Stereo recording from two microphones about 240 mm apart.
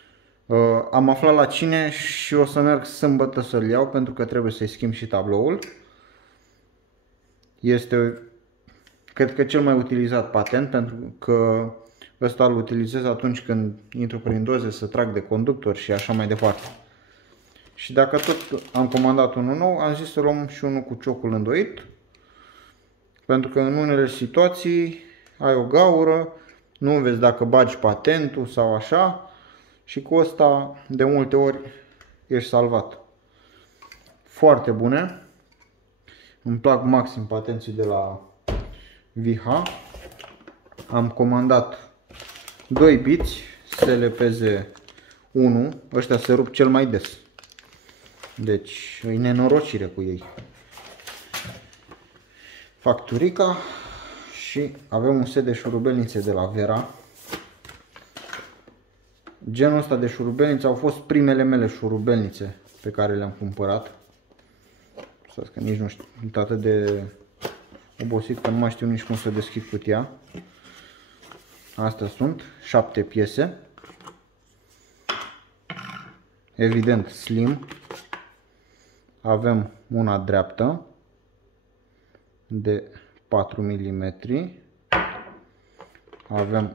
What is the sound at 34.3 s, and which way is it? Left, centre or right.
Speech, right.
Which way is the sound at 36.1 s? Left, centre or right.
Right.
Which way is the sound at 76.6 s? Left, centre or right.
Right.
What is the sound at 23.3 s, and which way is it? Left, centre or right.
Speech, right.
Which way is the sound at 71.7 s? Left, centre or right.
Right.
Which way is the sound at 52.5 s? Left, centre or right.
Right.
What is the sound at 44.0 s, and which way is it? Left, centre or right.
Speech, right.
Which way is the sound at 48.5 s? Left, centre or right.
Right.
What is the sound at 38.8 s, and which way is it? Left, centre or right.
Door, right.